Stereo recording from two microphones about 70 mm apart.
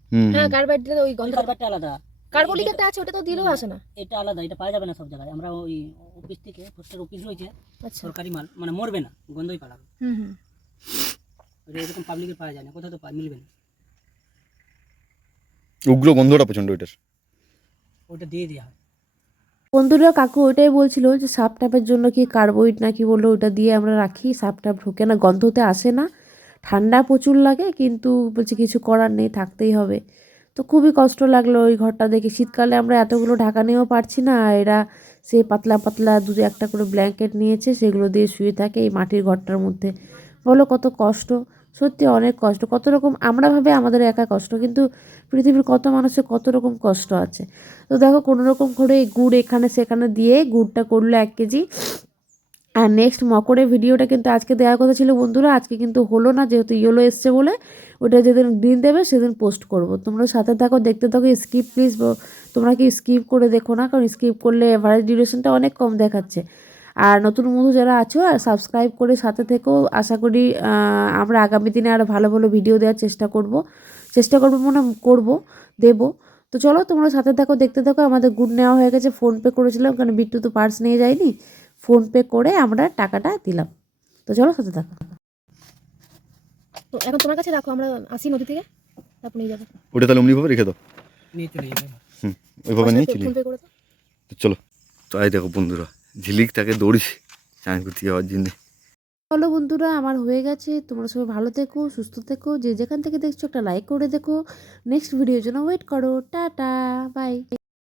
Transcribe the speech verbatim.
হ্যাঁ কার্বাইড দিলে ওই গন্ধ কার্বাইডটা আলাদা কার্বলিক একটা আছে ওটা তো দিলেও আসে না এটা আলাদা এটা পাওয়া যাবে না সব জায়গায় আমরা ওই অফিস থেকে পোস্টার অফিস রয়েছে সরকারি মাল মানে মরবে না গন্ধই পালাবে হুম হুম এটা এরকম পাবলিকে পাওয়া যায় না কোথাও তো মিলবে না উগ্র গন্ধটা প্রচন্ড এটার ওটা দিয়ে দেয়া হয় বন্ধুরা কাকু ওইটাই বলছিল যে সাপ টাপের জন্য কি কার্বোইড নাকি বললো ওটা দিয়ে আমরা রাখি সাপ টাপ ঢোকে না গন্ধতে আসে না ঠান্ডা প্রচুর লাগে কিন্তু বলছে কিছু করার নেই থাকতেই হবে তো খুবই কষ্ট লাগলো ওই ঘরটা দেখে শীতকালে আমরা এতগুলো ঢাকা নিয়েও পারছি না আর এরা সে পাতলা পাতলা দু একটা করে ব্ল্যাঙ্কেট নিয়েছে সেগুলো দিয়ে শুয়ে থাকে এই মাটির ঘরটার মধ্যে বলো কত কষ্ট সত্যি অনেক কষ্ট কত রকম আমরা ভাবে আমাদের একা কষ্ট কিন্তু পৃথিবীর কত মানুষের কত রকম কষ্ট আছে তো দেখো কোনো রকম করে গুড় এখানে সেখানে দিয়ে গুড়টা করলো এক কেজি আর নেক্সট মকরের ভিডিওটা কিন্তু আজকে দেওয়ার কথা ছিল বন্ধুরা আজকে কিন্তু হলো না যেহেতু ইয়েলো এসছে বলে ওটা যেদিন গ্রিন দেবে সেদিন পোস্ট করব তোমরা সাথে থাকো দেখতে থাকো স্কিপ প্লিজ তোমরা কি স্কিপ করে দেখো না কারণ স্কিপ করলে এভারেজ ডিউরেশনটা অনেক কম দেখাচ্ছে আর নতুন বন্ধু যারা আছো আর সাবস্ক্রাইব করে সাথে থেকেও আশা করি আমরা আগামী দিনে আরও ভালো ভালো ভিডিও দেওয়ার চেষ্টা করব চেষ্টা করবো মনে করবো দেবো তো চলো তোমরা সাথে থাকো দেখতে থাকো আমাদের গুড় নেওয়া হয়ে গেছে ফোনপে করেছিলাম কারণ বিট্টু তো পার্স নিয়ে যায়নি ফোনপে করে আমরা টাকাটা দিলাম তো চলো সাথে থাকো তো এখন তোমার কাছে রাখো আমরা আসি নদী থেকে তারপর নিয়ে যাবো ওটা তাহলে অমনি ভাবে রেখে দাও নিয়ে চলে যাবে হুম ওইভাবে নিয়ে চলে ফোনপে করে দাও তো চলো তো আই দেখো বন্ধুরা ঝিলিকটাকে দৌড়িছে চান করতে যাওয়ার জন্য চলো বন্ধুরা আমার হয়ে গেছে তোমরা সবাই ভালো থেকো সুস্থ থেকো যে যেখান থেকে দেখছো একটা লাইক করে দেখো নেক্সট ভিডিওর জন্য ওয়েট করো টাটা বাই।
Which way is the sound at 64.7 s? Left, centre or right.
Right.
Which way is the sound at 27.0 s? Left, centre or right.
Right.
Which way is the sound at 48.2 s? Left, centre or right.
Right.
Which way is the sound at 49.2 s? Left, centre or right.
Right.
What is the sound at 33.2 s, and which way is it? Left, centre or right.
Speech, right.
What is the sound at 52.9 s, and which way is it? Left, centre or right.
Speech, right.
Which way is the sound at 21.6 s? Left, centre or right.
Right.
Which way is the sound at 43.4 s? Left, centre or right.
Right.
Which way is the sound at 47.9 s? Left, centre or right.
Right.